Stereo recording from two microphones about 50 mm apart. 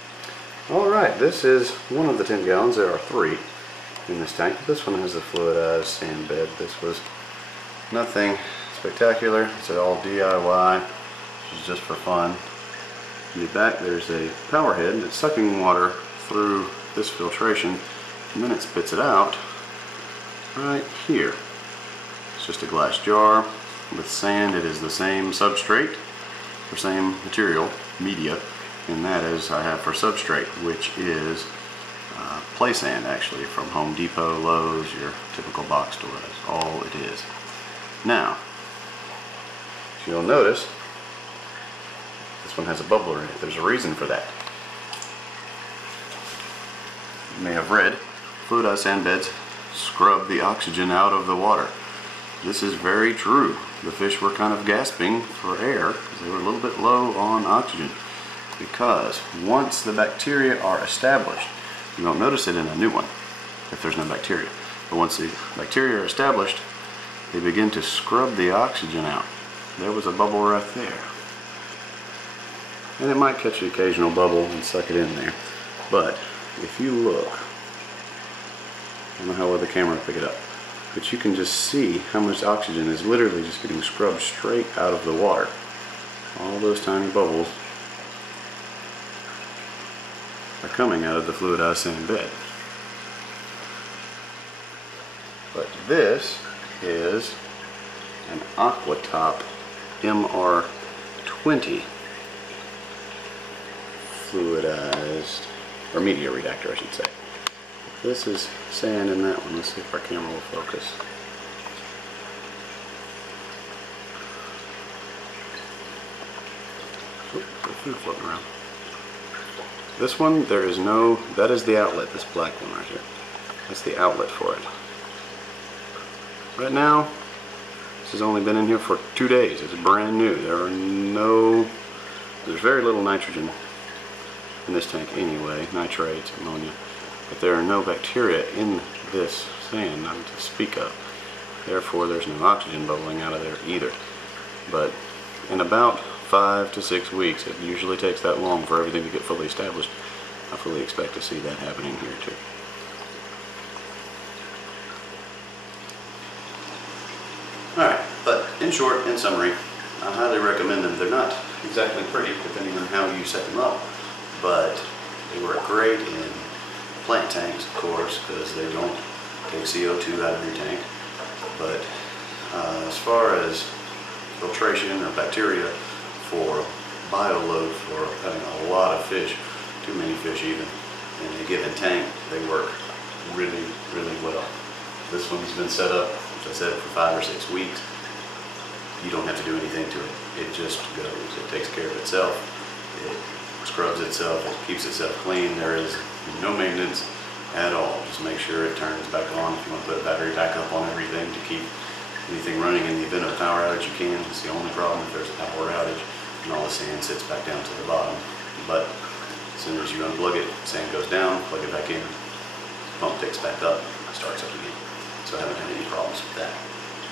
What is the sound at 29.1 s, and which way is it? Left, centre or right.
Speech, centre.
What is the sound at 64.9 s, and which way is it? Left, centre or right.
Speech, right.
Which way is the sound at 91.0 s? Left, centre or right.
Centre.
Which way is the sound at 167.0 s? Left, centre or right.
Centre.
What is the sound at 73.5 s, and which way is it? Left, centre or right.
Speech, centre.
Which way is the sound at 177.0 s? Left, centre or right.
Centre.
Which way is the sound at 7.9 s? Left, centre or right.
Centre.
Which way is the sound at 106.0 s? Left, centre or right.
Centre.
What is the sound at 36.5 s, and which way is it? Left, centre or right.
Speech, right.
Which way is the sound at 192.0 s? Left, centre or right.
Centre.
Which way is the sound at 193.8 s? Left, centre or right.
Centre.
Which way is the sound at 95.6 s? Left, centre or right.
Centre.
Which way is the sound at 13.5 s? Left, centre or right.
Centre.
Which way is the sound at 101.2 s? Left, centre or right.
Centre.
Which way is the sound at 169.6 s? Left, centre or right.
Centre.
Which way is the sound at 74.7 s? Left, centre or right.
Centre.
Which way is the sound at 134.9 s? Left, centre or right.
Centre.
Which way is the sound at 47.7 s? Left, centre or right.
Centre.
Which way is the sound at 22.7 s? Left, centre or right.
Centre.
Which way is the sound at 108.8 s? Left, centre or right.
Centre.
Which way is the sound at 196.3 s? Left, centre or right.
Centre.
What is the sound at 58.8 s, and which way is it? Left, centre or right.
Speech, centre.